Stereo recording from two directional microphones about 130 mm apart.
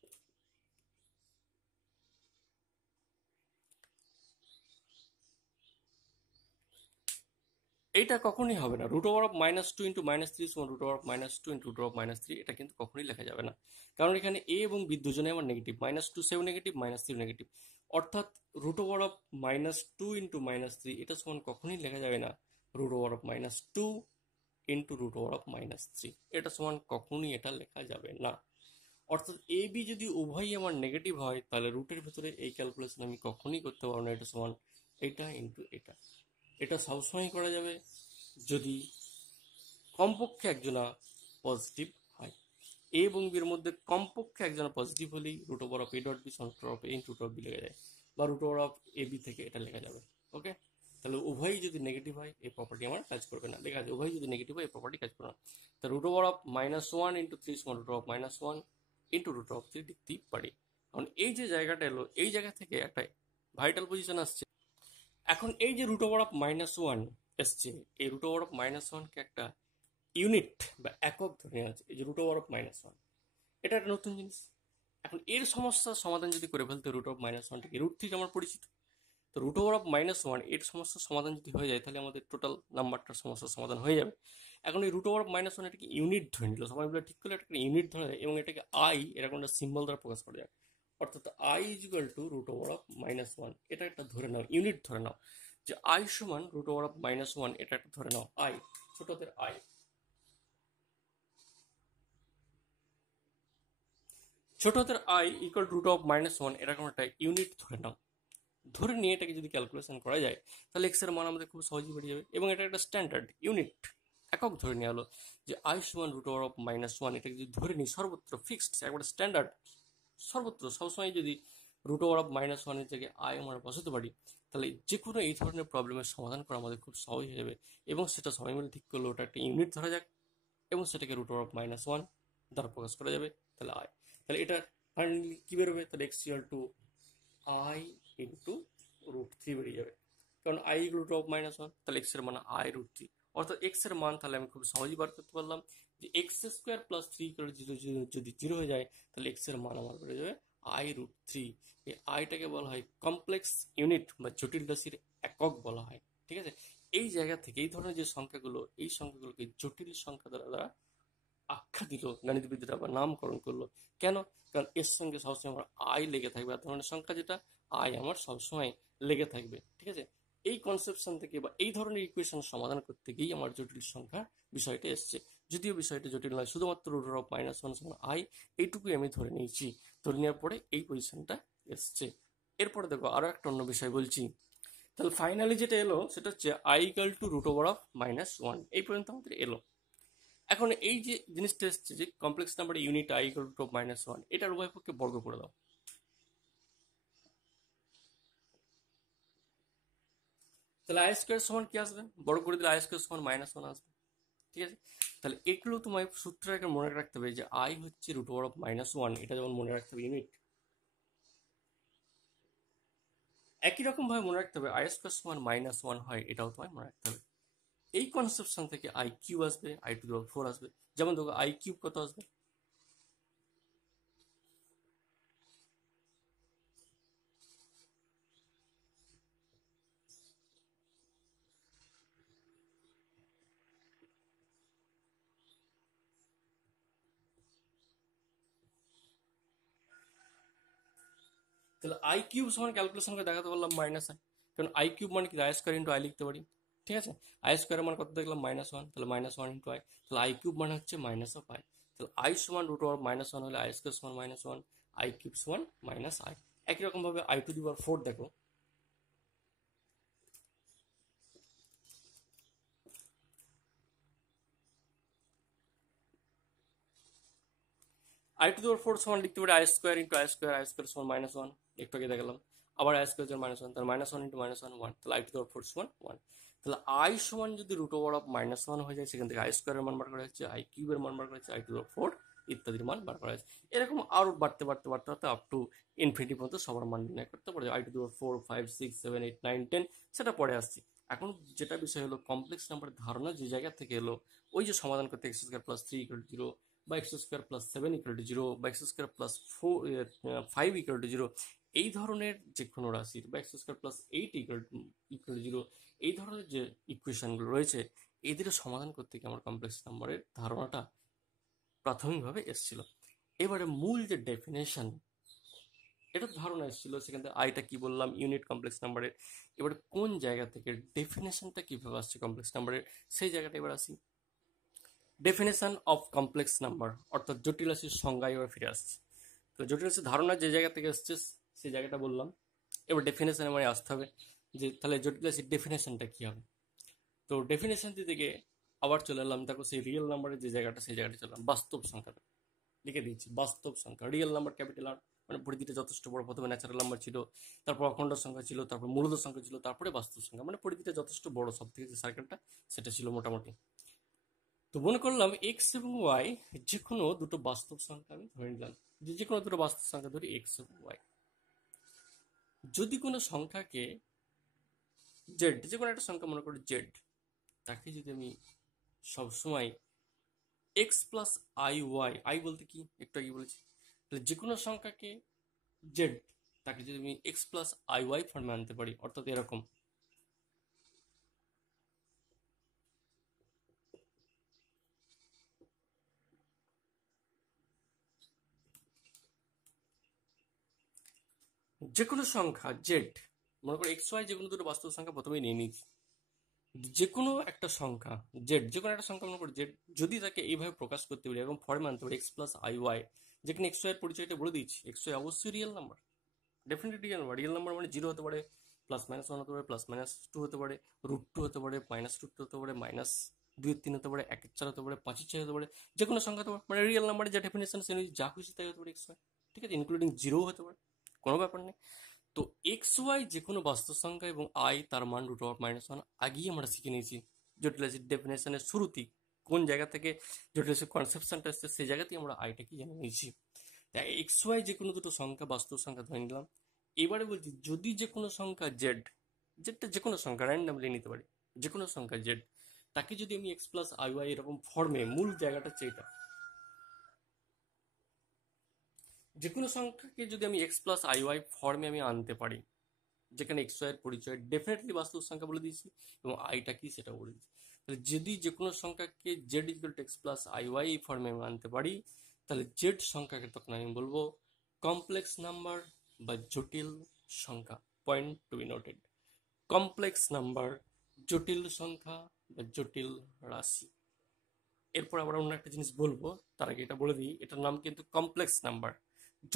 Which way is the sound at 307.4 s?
5° left (ahead or behind).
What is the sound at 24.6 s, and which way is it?
Speech, 90° left.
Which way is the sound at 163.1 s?
55° left (ahead or behind).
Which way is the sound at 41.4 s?
75° left (ahead or behind).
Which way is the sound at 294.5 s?
10° left (ahead or behind).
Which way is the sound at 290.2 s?
15° left (ahead or behind).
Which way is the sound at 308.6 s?
30° left (ahead or behind).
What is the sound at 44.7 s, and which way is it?
Speech, 60° left (ahead or behind).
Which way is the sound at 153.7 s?
35° left (ahead or behind).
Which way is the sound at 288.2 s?
35° left (ahead or behind).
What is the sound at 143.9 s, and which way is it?
Speech, 20° left (ahead or behind).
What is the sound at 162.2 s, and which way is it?
Speech, 30° left (ahead or behind).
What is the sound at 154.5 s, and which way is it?
Speech, 55° left (ahead or behind).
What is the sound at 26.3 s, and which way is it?
Speech, 30° left (ahead or behind).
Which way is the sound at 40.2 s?
45° left (ahead or behind).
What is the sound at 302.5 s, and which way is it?
Speech, 30° left (ahead or behind).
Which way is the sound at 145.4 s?
45° left (ahead or behind).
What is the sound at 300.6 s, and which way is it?
Speech, 15° left (ahead or behind).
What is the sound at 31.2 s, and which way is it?
Speech, 60° left (ahead or behind).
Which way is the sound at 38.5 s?
55° left (ahead or behind).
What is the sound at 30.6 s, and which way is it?
Speech, 35° left (ahead or behind).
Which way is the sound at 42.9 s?
55° left (ahead or behind).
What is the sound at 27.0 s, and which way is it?
Speech, 65° left (ahead or behind).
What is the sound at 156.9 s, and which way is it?
Speech, 35° left (ahead or behind).